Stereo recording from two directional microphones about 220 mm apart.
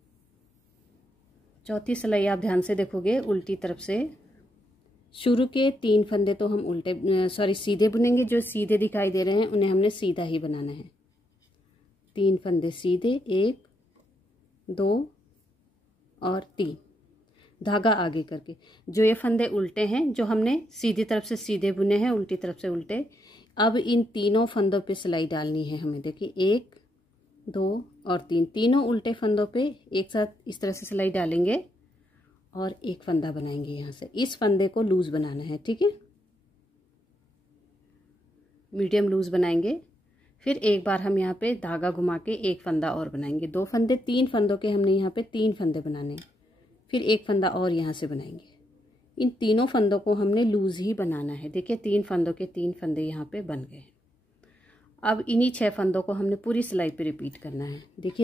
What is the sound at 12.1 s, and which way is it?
Speech, 20° left (ahead or behind).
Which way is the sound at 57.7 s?
20° left (ahead or behind).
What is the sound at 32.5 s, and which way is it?
Speech, 20° left (ahead or behind).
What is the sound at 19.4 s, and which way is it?
A woman's voice, 5° left (ahead or behind).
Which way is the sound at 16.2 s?
20° left (ahead or behind).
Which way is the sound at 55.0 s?
5° left (ahead or behind).